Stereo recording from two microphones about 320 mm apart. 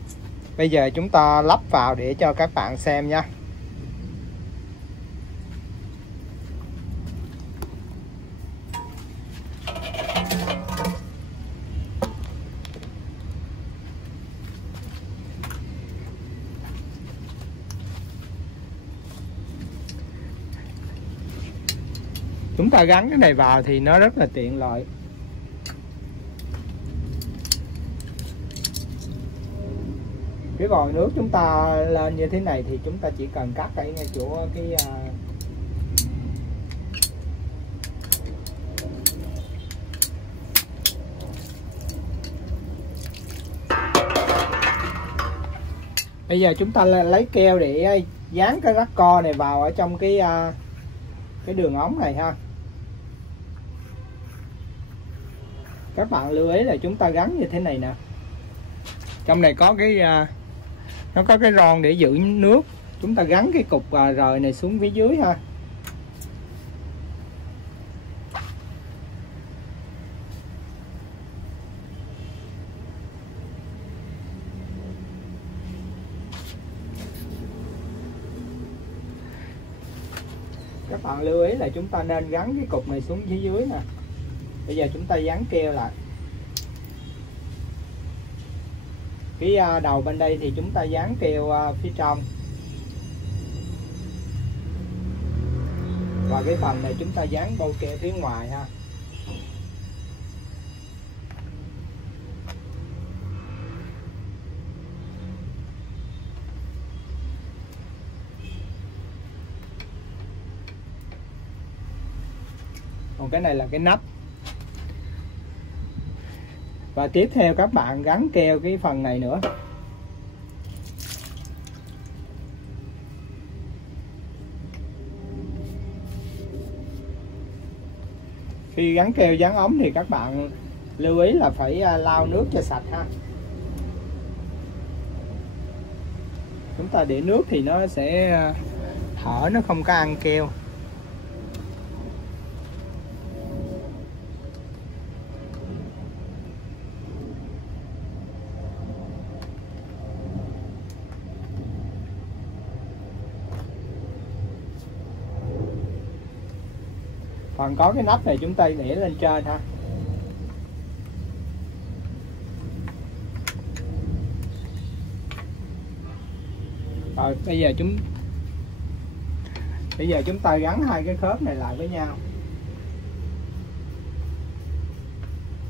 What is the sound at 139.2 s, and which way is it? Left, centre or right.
Speech, centre.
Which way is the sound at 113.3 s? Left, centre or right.
Left.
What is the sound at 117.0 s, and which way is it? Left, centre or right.
Speech, centre.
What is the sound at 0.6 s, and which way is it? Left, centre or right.
Speech, centre.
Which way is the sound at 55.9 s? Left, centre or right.
Centre.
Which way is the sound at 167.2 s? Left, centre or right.
Left.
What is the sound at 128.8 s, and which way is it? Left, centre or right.
Speech, left.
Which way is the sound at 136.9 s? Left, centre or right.
Left.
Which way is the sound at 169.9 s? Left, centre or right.
Centre.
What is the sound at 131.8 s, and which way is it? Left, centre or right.
A woman's voice, left.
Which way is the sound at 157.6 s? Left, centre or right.
Centre.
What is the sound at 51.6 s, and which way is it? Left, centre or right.
Speech, centre.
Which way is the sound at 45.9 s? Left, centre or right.
Centre.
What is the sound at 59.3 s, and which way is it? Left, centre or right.
Speech, left.